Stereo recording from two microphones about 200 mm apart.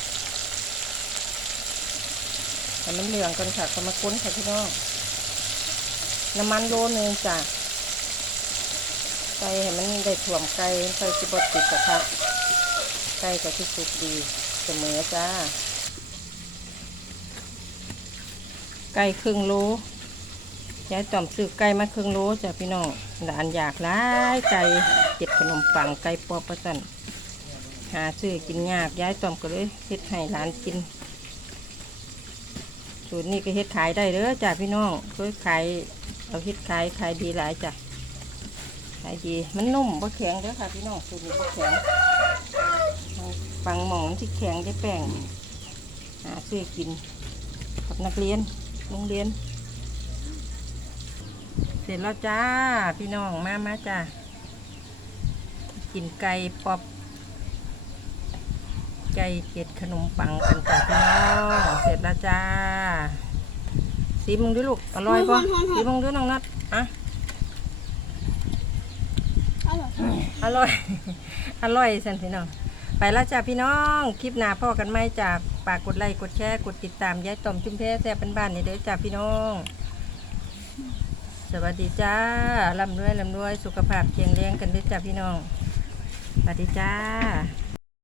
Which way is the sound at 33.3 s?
5° right (ahead or behind).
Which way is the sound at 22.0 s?
Centre (ahead or behind).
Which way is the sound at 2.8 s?
Centre (ahead or behind).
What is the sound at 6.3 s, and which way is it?
Frying, 5° right (ahead or behind).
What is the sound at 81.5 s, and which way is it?
Speech, 5° right (ahead or behind).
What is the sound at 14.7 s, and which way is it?
Frying, centre (ahead or behind).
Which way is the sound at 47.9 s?
5° right (ahead or behind).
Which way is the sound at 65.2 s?
30° left (ahead or behind).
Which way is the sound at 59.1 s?
5° right (ahead or behind).